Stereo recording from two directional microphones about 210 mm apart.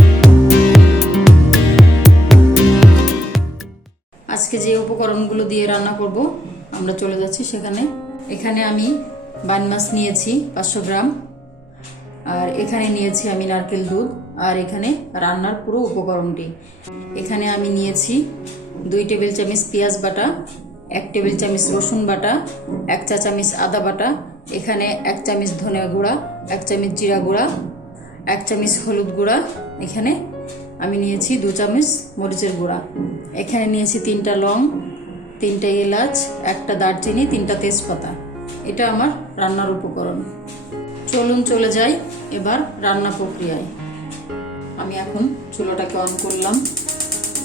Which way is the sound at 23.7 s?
40° left (ahead or behind).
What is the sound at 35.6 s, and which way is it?
A woman's voice, 35° left (ahead or behind).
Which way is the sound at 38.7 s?
40° left (ahead or behind).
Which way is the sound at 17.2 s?
35° left (ahead or behind).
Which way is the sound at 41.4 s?
35° left (ahead or behind).